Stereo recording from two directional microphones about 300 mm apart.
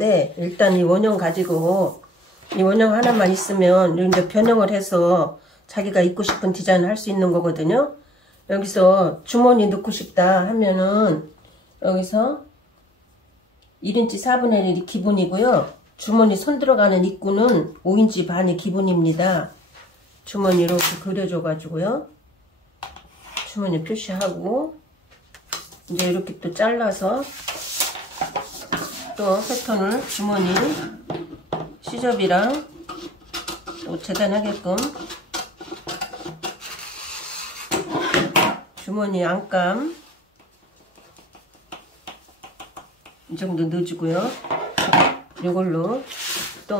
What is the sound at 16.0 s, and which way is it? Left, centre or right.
Speech, centre.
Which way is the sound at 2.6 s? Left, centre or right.
Centre.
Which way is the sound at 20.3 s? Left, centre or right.
Centre.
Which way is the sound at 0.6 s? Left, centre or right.
Centre.